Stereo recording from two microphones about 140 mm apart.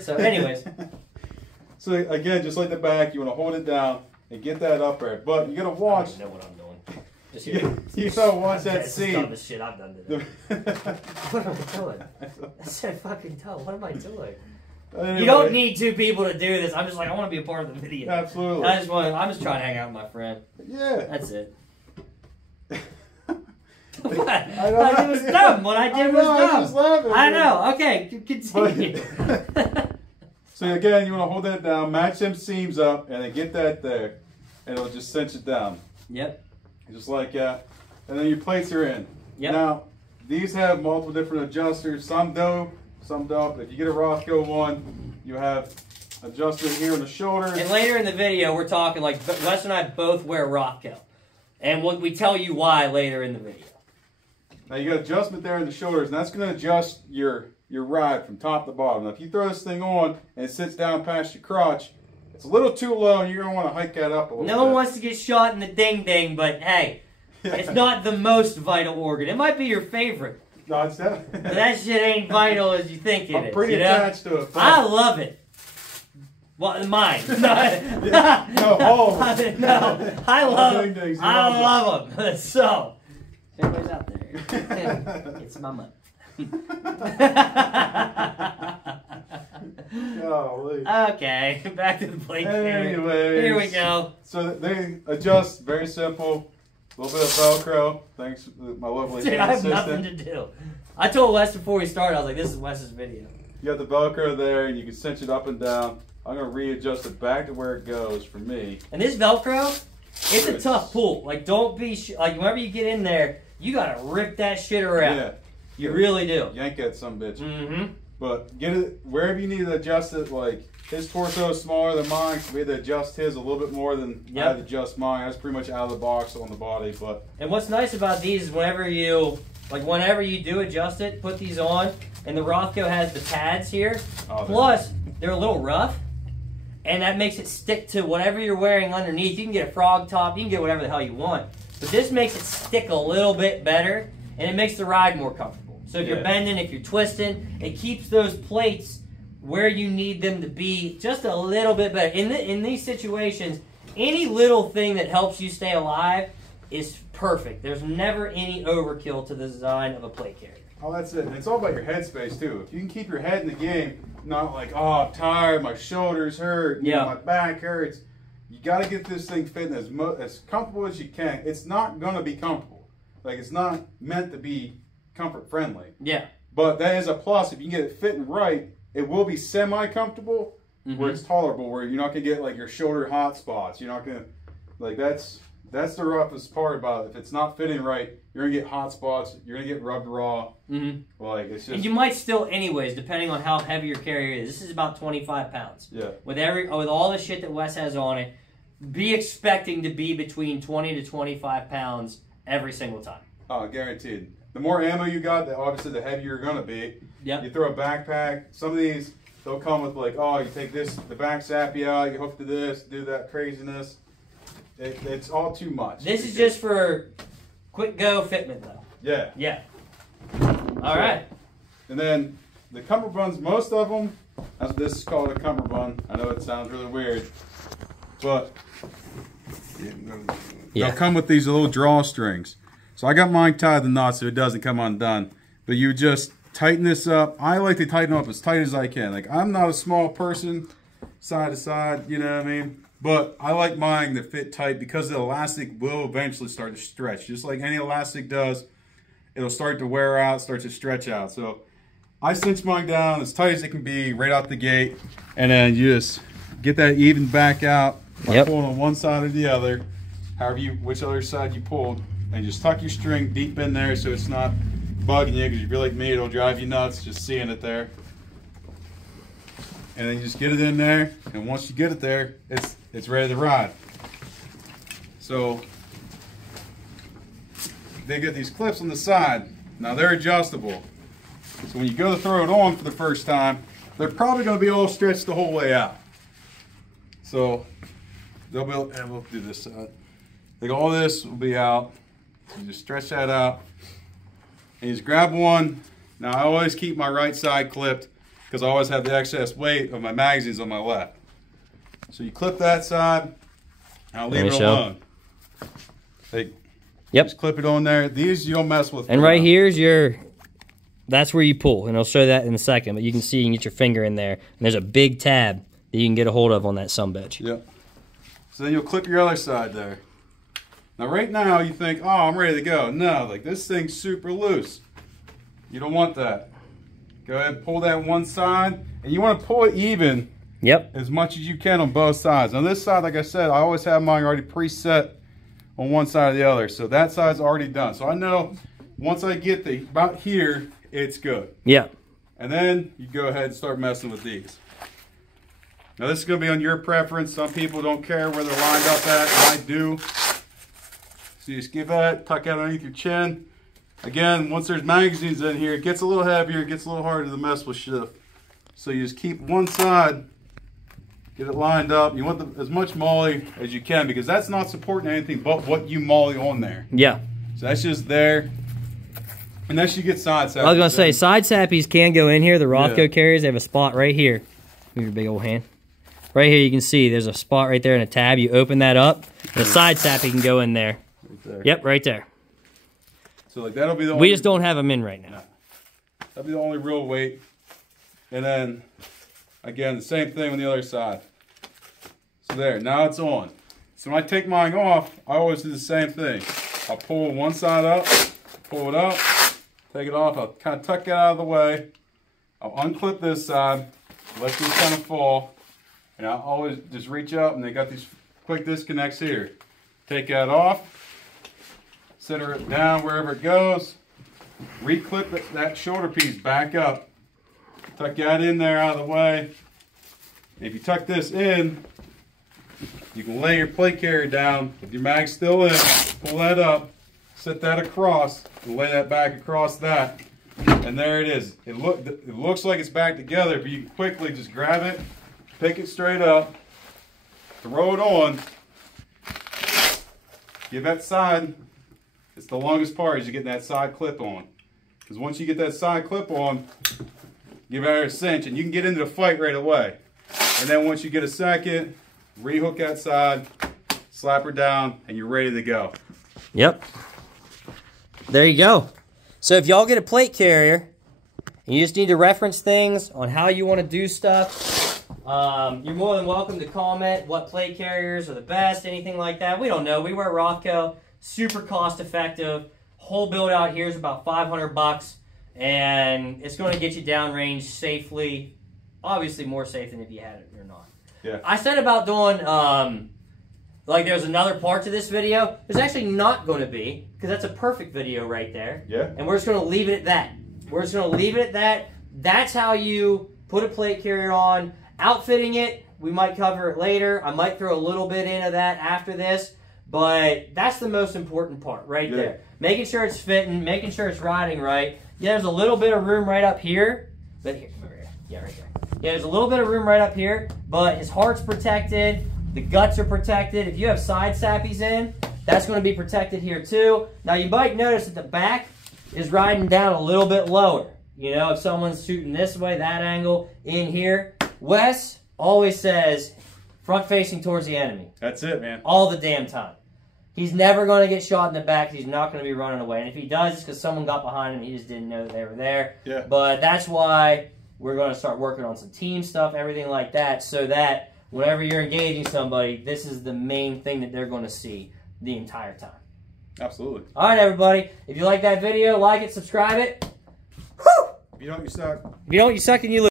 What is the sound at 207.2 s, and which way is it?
Speech, 10° right (ahead or behind).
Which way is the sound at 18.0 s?
5° left (ahead or behind).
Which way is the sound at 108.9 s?
15° right (ahead or behind).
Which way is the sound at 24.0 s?
10° right (ahead or behind).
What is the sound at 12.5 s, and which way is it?
A man's voice, 25° right (ahead or behind).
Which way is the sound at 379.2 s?
15° left (ahead or behind).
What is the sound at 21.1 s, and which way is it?
Speech, 10° right (ahead or behind).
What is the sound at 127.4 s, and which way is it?
Speech, 15° right (ahead or behind).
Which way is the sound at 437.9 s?
Centre (ahead or behind).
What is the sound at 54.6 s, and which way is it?
A man's voice, centre (ahead or behind).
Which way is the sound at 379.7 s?
5° right (ahead or behind).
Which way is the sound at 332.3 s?
5° left (ahead or behind).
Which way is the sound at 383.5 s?
5° right (ahead or behind).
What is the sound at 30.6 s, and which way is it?
A man's voice, 5° left (ahead or behind).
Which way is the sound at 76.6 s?
10° right (ahead or behind).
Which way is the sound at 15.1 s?
20° right (ahead or behind).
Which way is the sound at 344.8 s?
5° left (ahead or behind).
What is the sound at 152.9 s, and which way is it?
Speech, 5° right (ahead or behind).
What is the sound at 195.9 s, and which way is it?
Speech, 10° left (ahead or behind).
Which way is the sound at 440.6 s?
Centre (ahead or behind).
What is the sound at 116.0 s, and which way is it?
Speech, 10° right (ahead or behind).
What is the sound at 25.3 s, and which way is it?
A woman's voice, 10° right (ahead or behind).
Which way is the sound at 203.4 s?
10° left (ahead or behind).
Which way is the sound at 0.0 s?
Centre (ahead or behind).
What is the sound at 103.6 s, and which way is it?
Speech, 5° left (ahead or behind).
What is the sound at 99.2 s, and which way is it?
Speech, 15° right (ahead or behind).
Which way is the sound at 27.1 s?
15° right (ahead or behind).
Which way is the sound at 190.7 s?
10° right (ahead or behind).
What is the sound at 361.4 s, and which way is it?
A man's voice, 10° right (ahead or behind).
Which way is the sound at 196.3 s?
10° right (ahead or behind).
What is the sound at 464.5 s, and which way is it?
Zipper, centre (ahead or behind).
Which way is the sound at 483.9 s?
15° right (ahead or behind).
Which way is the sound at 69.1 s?
10° right (ahead or behind).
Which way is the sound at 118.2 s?
5° left (ahead or behind).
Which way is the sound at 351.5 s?
Centre (ahead or behind).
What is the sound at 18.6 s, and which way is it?
Speech, 10° right (ahead or behind).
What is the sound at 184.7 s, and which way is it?
Speech, 10° left (ahead or behind).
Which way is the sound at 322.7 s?
Centre (ahead or behind).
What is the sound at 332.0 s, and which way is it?
Speech, 15° right (ahead or behind).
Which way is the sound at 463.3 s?
80° right.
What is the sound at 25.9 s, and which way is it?
A man's voice, 5° left (ahead or behind).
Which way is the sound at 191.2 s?
5° left (ahead or behind).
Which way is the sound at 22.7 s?
5° left (ahead or behind).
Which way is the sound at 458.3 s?
25° right (ahead or behind).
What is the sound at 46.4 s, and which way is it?
Speech, centre (ahead or behind).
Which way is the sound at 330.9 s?
45° right (ahead or behind).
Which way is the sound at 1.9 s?
5° left (ahead or behind).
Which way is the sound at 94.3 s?
5° left (ahead or behind).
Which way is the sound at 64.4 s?
10° right (ahead or behind).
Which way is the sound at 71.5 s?
10° right (ahead or behind).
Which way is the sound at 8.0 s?
10° left (ahead or behind).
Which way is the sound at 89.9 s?
Centre (ahead or behind).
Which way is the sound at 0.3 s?
15° right (ahead or behind).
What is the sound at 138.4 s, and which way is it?
Speech, 15° right (ahead or behind).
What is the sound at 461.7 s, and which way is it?
Speech, 35° right (ahead or behind).